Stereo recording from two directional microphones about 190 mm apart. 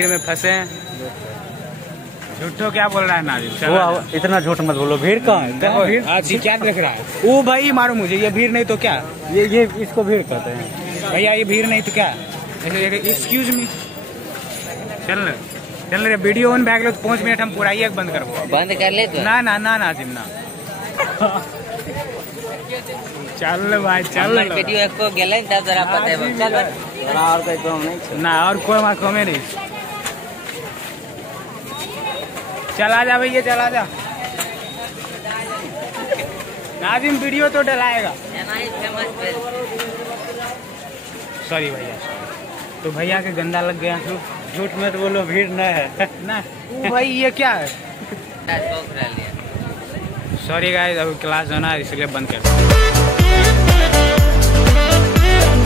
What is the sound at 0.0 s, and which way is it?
Speech, 10° right (ahead or behind).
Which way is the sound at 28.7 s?
20° left (ahead or behind).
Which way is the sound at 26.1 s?
20° right (ahead or behind).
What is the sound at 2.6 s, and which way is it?
Speech, 15° right (ahead or behind).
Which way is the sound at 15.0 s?
5° right (ahead or behind).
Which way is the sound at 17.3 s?
Centre (ahead or behind).